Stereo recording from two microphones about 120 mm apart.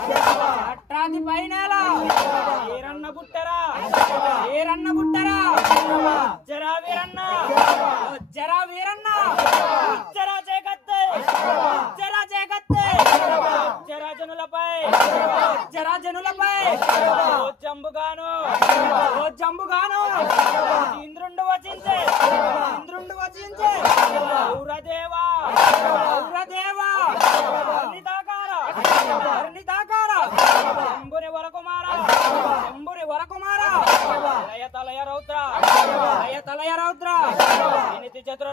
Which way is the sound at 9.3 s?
5° right (ahead or behind).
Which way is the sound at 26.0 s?
20° right (ahead or behind).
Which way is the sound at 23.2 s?
50° left (ahead or behind).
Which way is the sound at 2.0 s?
10° right (ahead or behind).